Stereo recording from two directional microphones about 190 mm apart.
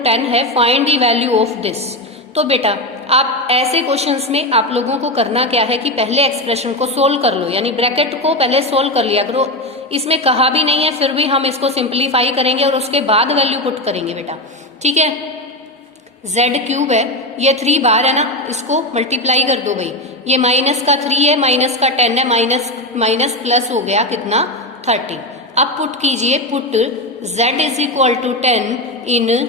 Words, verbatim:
Ten है, find the value of this. तो बेटा आप ऐसे क्वेश्चंस में आप लोगों को करना क्या है कि पहले एक्सप्रेशन को सोल्व कर लो, यानी ब्रैकेट को पहले सोल्व कर लिया करो। इसमें कहा भी नहीं है फिर भी हम इसको सिंप्लीफाई करेंगे और उसके बाद वैल्यू पुट करेंगे बेटा, ठीक है। z क्यूब है, ये थ्री बार है ना, इसको मल्टीप्लाई कर दो भाई। ये माइनस का थ्री है, माइनस का टेन है, माइनस माइनस प्लस हो गया कितना, थर्टी। अब पुट कीजिए, put z is equal to ten in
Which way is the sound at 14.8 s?
35° right (ahead or behind).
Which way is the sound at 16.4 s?
35° right (ahead or behind).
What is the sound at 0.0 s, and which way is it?
A woman's voice, 30° right (ahead or behind).